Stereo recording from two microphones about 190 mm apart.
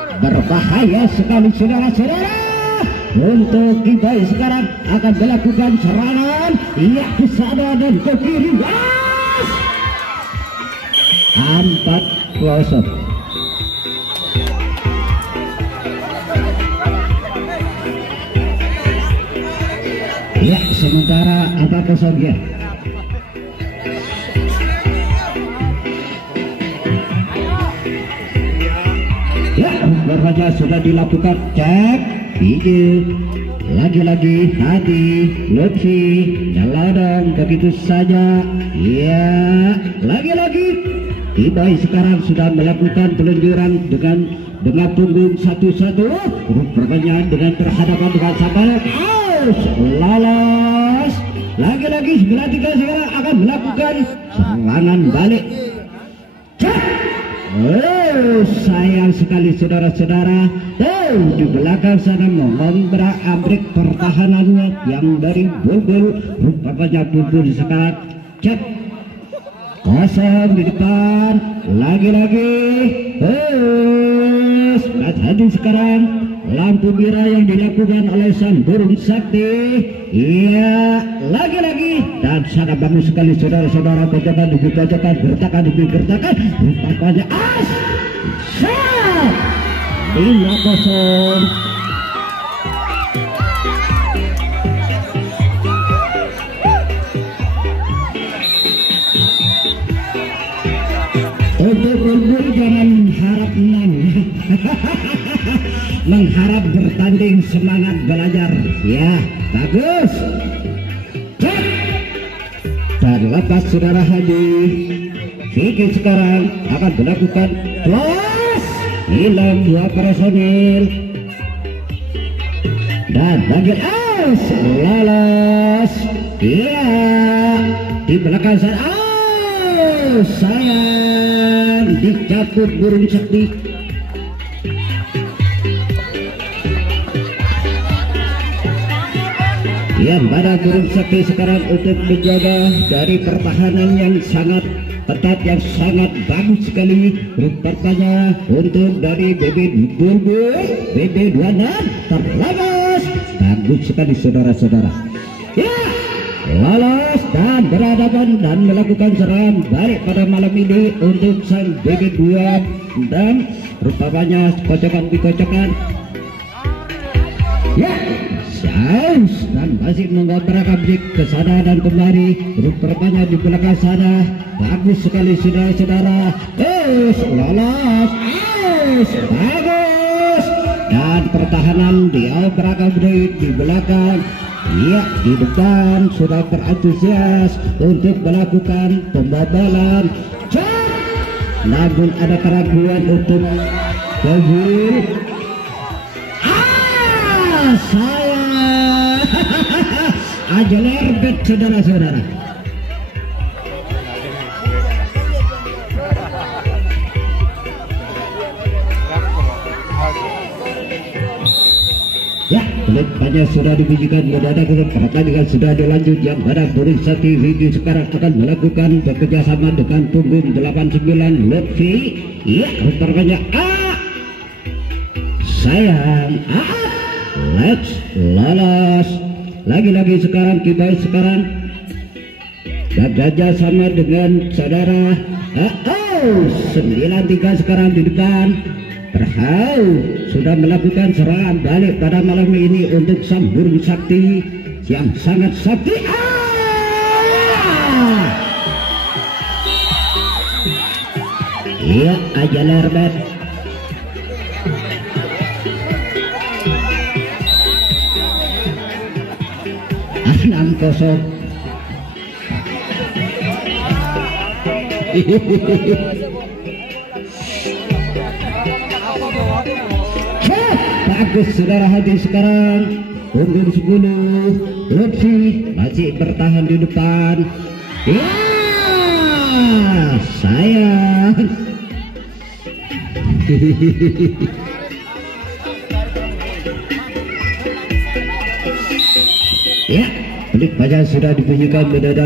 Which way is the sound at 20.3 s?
45° right (ahead or behind).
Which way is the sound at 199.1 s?
45° right (ahead or behind).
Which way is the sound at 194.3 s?
50° right (ahead or behind).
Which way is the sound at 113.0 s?
45° right (ahead or behind).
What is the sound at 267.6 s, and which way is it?
Music, 45° right (ahead or behind).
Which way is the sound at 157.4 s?
50° right (ahead or behind).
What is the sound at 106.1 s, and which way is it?
A man's voice, 45° right (ahead or behind).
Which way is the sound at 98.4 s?
40° right (ahead or behind).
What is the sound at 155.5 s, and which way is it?
Music, 50° right (ahead or behind).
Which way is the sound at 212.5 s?
40° right (ahead or behind).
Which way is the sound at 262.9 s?
45° right (ahead or behind).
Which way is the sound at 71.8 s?
45° right (ahead or behind).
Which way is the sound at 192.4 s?
45° right (ahead or behind).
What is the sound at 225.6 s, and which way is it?
Music, 50° right (ahead or behind).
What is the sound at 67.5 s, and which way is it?
A man's voice, 45° right (ahead or behind).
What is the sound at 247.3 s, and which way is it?
Music, 50° right (ahead or behind).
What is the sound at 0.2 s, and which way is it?
Speech, 40° right (ahead or behind).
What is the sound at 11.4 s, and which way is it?
Speech, 40° right (ahead or behind).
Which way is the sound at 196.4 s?
45° right (ahead or behind).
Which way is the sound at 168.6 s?
55° right (ahead or behind).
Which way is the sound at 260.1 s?
45° right (ahead or behind).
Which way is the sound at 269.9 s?
45° right (ahead or behind).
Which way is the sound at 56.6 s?
45° right (ahead or behind).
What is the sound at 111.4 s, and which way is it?
Music, 50° right (ahead or behind).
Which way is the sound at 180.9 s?
50° right (ahead or behind).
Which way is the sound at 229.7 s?
50° right (ahead or behind).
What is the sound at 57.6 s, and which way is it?
A man's voice, 45° right (ahead or behind).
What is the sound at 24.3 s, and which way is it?
Music, 50° right (ahead or behind).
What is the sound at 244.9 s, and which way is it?
Baby cry, 50° right (ahead or behind).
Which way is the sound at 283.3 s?
50° right (ahead or behind).